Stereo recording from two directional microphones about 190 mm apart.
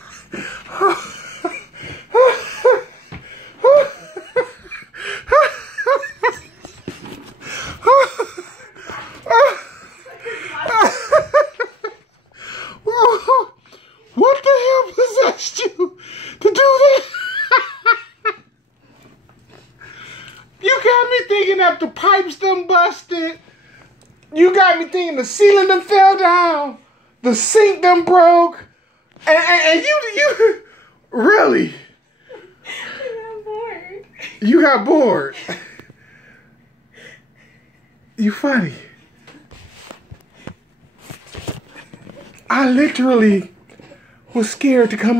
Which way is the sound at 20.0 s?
30° left (ahead or behind).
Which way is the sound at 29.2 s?
10° left (ahead or behind).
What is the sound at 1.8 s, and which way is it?
Gasp, 15° left (ahead or behind).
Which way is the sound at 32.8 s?
25° left (ahead or behind).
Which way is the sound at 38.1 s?
10° left (ahead or behind).